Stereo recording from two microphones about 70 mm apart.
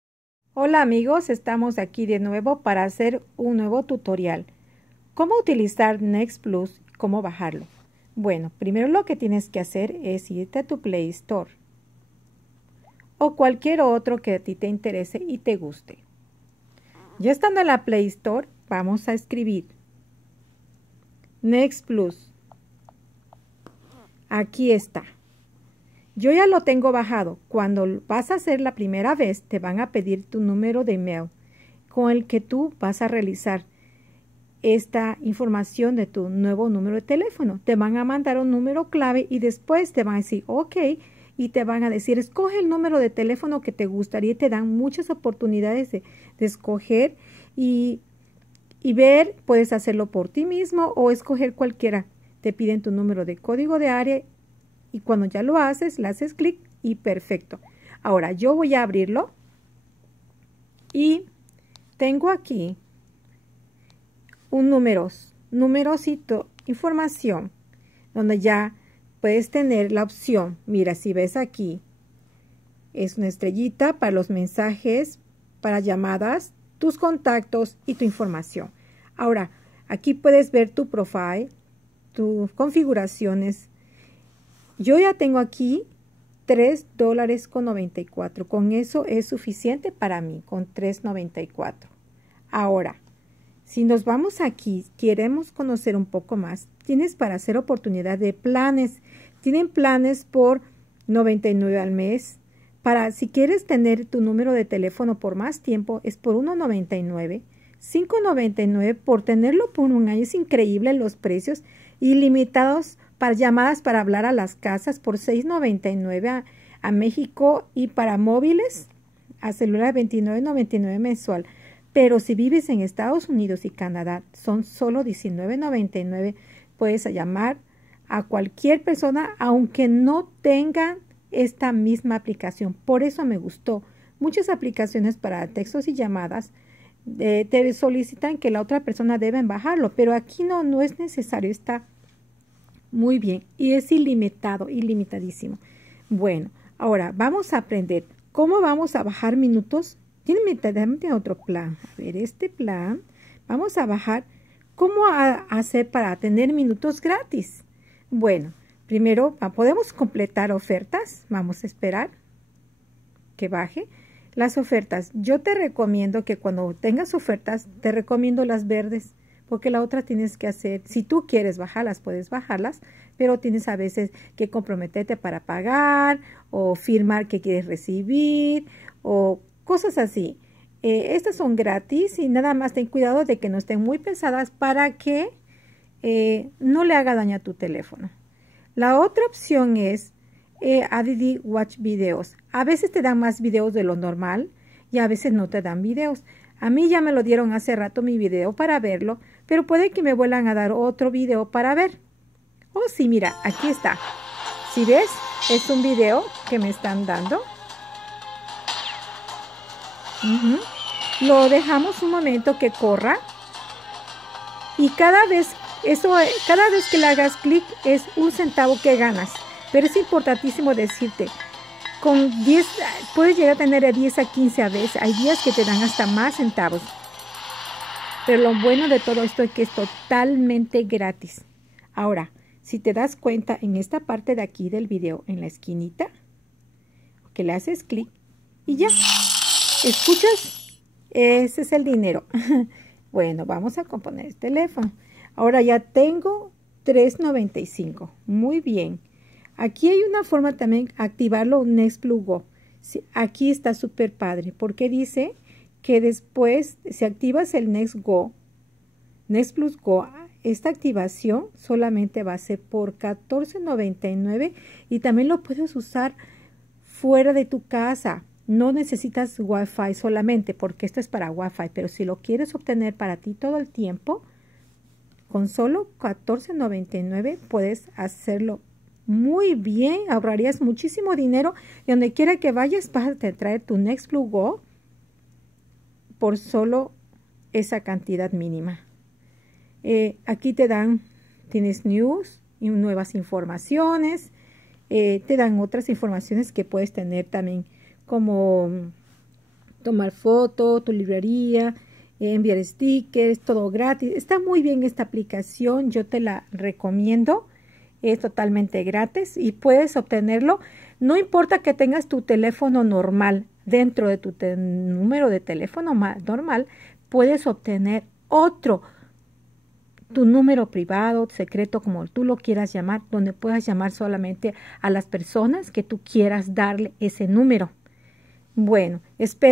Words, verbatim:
Hola amigos, estamos aquí de nuevo para hacer un nuevo tutorial. ¿Cómo utilizar Nextplus? ¿Cómo bajarlo? Bueno, primero lo que tienes que hacer es irte a tu Play Store o cualquier otro que a ti te interese y te guste. Ya estando en la Play Store, vamos a escribir Nextplus. Aquí está. Yo ya lo tengo bajado. Cuando vas a hacer la primera vez, te van a pedir tu número de email con el que tú vas a realizar esta información de tu nuevo número de teléfono. Te van a mandar un número clave y después te van a decir OK y te van a decir escoge el número de teléfono que te gustaría y te dan muchas oportunidades de, de escoger y, y ver, puedes hacerlo por ti mismo o escoger cualquiera. Te piden tu número de código de área y cuando ya lo haces, le haces clic y perfecto. Ahora yo voy a abrirlo y tengo aquí un números, números y información, donde ya puedes tener la opción. Mira, si ves aquí, es una estrellita para los mensajes, para llamadas, tus contactos y tu información. Ahora, aquí puedes ver tu profile, tus configuraciones. Yo ya tengo aquí tres dólares con noventa y cuatro. Con eso es suficiente para mí, con tres noventa y cuatro. Ahora, si nos vamos aquí, queremos conocer un poco más, tienes para hacer oportunidad de planes. Tienen planes por noventa y nueve al mes. Para si quieres tener tu número de teléfono por más tiempo, es por uno noventa y nueve. cinco noventa y nueve por tenerlo por un año. Es increíble los precios. Ilimitados para llamadas para hablar a las casas por seis noventa y nueve a, a México y para móviles a celular veintinueve noventa y nueve mensual. Pero si vives en Estados Unidos y Canadá son solo diecinueve noventa y nueve. Puedes llamar a cualquier persona aunque no tengan esta misma aplicación. Por eso me gustó. Muchas aplicaciones para textos y llamadas eh, te solicitan que la otra persona deben bajarlo, pero aquí no, no es necesario. Está muy bien y es ilimitado, ilimitadísimo. Bueno, ahora vamos a aprender cómo vamos a bajar minutos. Tiene inmediatamente otro plan. A ver, este plan, vamos a bajar cómo a hacer para tener minutos gratis. Bueno, primero podemos completar ofertas. Vamos a esperar que baje las ofertas. Yo te recomiendo que cuando tengas ofertas, te recomiendo las verdes. Porque la otra tienes que hacer, si tú quieres bajarlas, puedes bajarlas, pero tienes a veces que comprometerte para pagar o firmar que quieres recibir o cosas así. Eh, estas son gratis y nada más ten cuidado de que no estén muy pesadas para que eh, no le haga daño a tu teléfono. La otra opción es eh, A D D Watch Videos. A veces te dan más videos de lo normal y a veces no te dan videos. A mí ya me lo dieron hace rato mi video para verlo, pero puede que me vuelvan a dar otro video para ver. Oh sí, mira, aquí está. Si ves, es un video que me están dando. Uh-huh. Lo dejamos un momento que corra y cada vez, eso, cada vez que le hagas clic es un centavo que ganas. Pero es importantísimo decirte, con diez, puedes llegar a tener de diez a quince a veces. Hay días que te dan hasta más centavos. Pero lo bueno de todo esto es que es totalmente gratis. Ahora, si te das cuenta en esta parte de aquí del video, en la esquinita, que le haces clic y ya. ¿Escuchas? Ese es el dinero. Bueno, vamos a componer el teléfono. Ahora ya tengo tres noventa y cinco. Muy bien. Aquí hay una forma también activarlo, Nextplug Go. Sí, aquí está súper padre porque dice que después, si activas el Next Go, Nextplug Go, esta activación solamente va a ser por catorce noventa y nueve y también lo puedes usar fuera de tu casa. No necesitas Wi-Fi solamente porque esto es para Wi-Fi, pero si lo quieres obtener para ti todo el tiempo, con solo catorce noventa y nueve puedes hacerlo muy bien, ahorrarías muchísimo dinero y donde quiera que vayas vas a traer tu Nextplug Go por solo esa cantidad mínima. Eh, aquí te dan, tienes news y nuevas informaciones, eh, te dan otras informaciones que puedes tener también como tomar foto, tu librería, eh, enviar stickers, todo gratis. Está muy bien esta aplicación, yo te la recomiendo. Es totalmente gratis y puedes obtenerlo. No importa que tengas tu teléfono normal. Dentro de tu te número de teléfono normal, puedes obtener otro. Tu número privado, secreto, como tú lo quieras llamar, donde puedas llamar solamente a las personas que tú quieras darle ese número. Bueno, espero.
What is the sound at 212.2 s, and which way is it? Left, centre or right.
Speech, centre.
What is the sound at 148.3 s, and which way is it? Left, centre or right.
A woman's voice, right.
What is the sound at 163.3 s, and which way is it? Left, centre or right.
A woman's voice, right.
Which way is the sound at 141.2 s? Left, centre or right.
Right.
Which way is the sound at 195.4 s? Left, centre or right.
Right.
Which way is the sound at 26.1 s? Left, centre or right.
Right.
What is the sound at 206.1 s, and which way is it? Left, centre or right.
Music, centre.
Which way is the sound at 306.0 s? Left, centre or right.
Right.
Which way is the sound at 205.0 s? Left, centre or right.
Centre.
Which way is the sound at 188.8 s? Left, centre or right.
Right.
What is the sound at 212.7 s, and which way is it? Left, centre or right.
Speech, centre.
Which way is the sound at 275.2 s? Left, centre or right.
Right.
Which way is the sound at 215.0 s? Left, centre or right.
Right.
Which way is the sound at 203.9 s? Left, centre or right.
Centre.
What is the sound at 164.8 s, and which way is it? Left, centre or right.
A woman's voice, right.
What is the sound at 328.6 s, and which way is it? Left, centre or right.
Speech, right.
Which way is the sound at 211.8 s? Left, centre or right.
Centre.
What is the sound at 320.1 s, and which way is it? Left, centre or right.
Speech, centre.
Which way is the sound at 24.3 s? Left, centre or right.
Right.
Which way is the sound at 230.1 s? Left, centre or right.
Right.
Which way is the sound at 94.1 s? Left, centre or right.
Right.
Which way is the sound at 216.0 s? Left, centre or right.
Centre.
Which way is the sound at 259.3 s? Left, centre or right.
Right.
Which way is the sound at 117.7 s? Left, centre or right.
Right.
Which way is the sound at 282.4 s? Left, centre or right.
Right.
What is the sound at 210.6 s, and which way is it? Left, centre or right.
Speech, centre.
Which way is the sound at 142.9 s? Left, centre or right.
Right.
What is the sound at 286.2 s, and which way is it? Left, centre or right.
Speech, right.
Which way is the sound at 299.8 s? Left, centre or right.
Right.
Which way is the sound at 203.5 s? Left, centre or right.
Centre.